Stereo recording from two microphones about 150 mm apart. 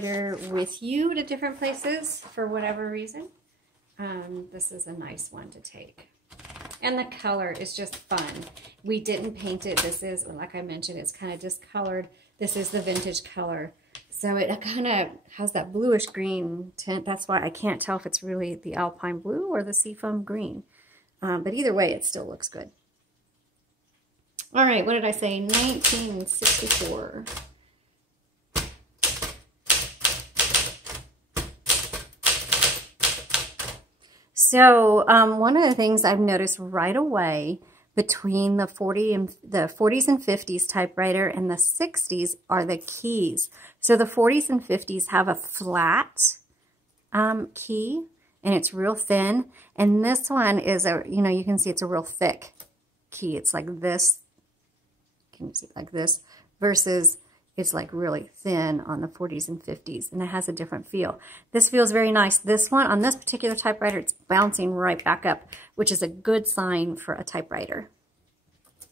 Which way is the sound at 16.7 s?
25° right (ahead or behind).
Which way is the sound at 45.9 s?
15° right (ahead or behind).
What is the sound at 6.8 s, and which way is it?
Speech, 90° right.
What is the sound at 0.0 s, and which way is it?
A woman's voice, 25° right (ahead or behind).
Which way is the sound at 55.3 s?
25° right (ahead or behind).